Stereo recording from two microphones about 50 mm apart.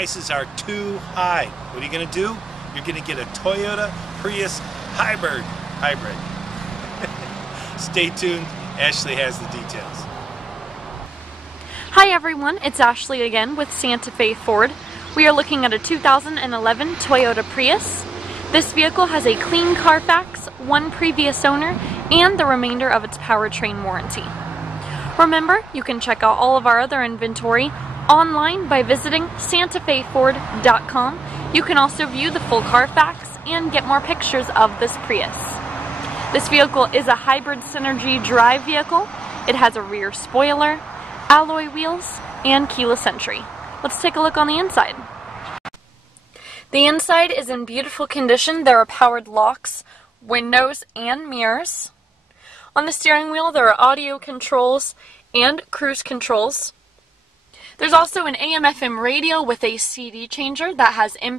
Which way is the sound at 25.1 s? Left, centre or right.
Centre.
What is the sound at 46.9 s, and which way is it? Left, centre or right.
Speech, centre.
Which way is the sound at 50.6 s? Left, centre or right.
Left.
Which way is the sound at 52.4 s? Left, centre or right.
Left.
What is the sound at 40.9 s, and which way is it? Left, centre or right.
A woman's voice, centre.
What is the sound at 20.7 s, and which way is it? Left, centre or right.
Speech, left.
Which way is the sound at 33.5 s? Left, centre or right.
Left.